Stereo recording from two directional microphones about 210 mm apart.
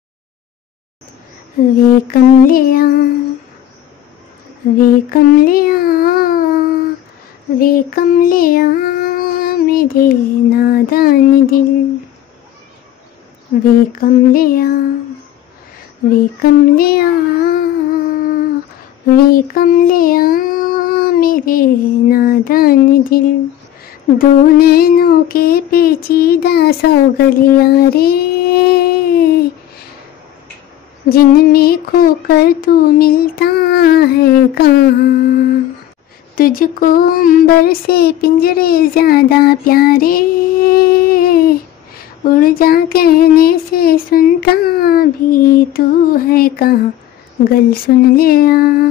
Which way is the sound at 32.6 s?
45° left (ahead or behind).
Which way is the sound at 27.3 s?
45° left (ahead or behind).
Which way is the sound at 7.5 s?
40° left (ahead or behind).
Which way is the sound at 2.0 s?
45° left (ahead or behind).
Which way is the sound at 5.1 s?
45° left (ahead or behind).